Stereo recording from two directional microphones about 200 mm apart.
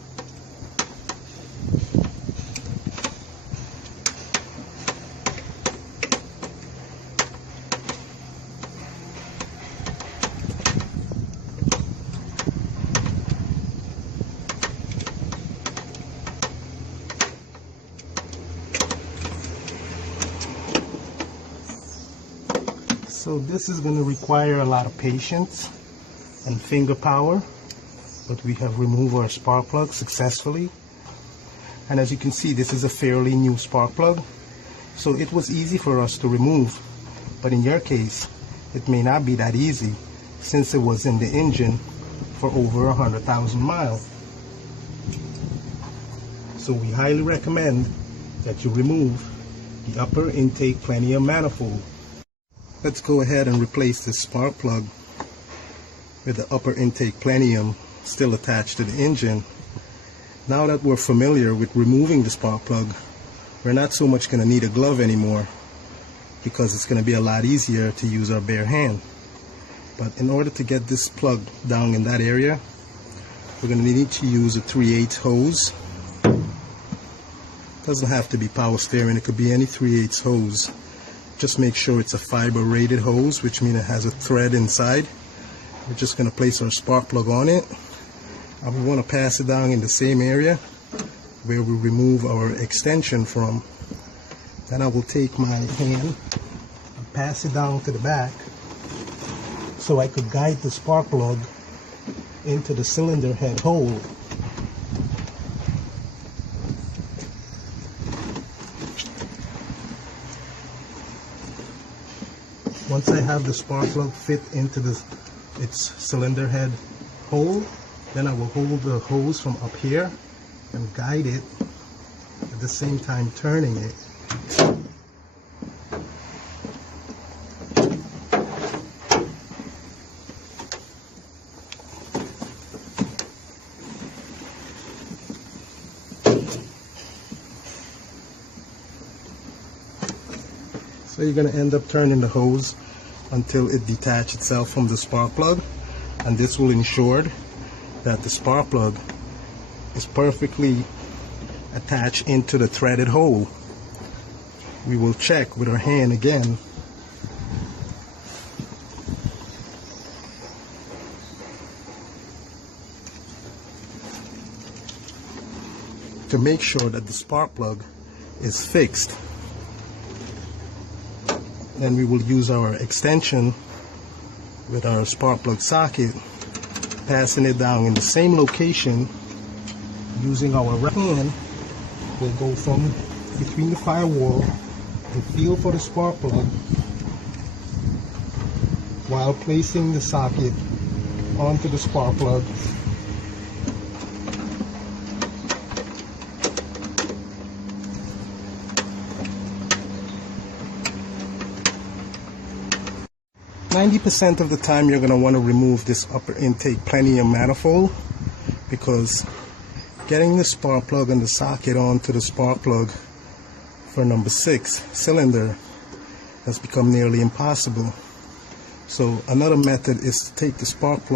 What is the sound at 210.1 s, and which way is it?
Speech, 50° left (ahead or behind).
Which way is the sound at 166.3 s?
50° left (ahead or behind).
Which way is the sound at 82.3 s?
50° left (ahead or behind).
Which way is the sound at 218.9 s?
50° left (ahead or behind).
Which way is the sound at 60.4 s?
50° left (ahead or behind).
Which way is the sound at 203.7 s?
50° left (ahead or behind).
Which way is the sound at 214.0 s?
50° left (ahead or behind).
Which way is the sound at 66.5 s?
50° left (ahead or behind).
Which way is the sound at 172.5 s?
50° left (ahead or behind).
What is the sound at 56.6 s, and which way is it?
Speech, 45° left (ahead or behind).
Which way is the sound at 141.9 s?
30° left (ahead or behind).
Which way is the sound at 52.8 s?
50° left (ahead or behind).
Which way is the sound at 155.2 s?
50° left (ahead or behind).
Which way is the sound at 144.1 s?
45° left (ahead or behind).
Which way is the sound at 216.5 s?
50° left (ahead or behind).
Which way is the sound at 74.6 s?
50° left (ahead or behind).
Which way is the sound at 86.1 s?
45° left (ahead or behind).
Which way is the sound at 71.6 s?
50° left (ahead or behind).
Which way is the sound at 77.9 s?
50° left (ahead or behind).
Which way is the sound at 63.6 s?
50° left (ahead or behind).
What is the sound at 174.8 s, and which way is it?
Speech, 50° left (ahead or behind).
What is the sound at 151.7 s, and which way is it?
Speech, 45° left (ahead or behind).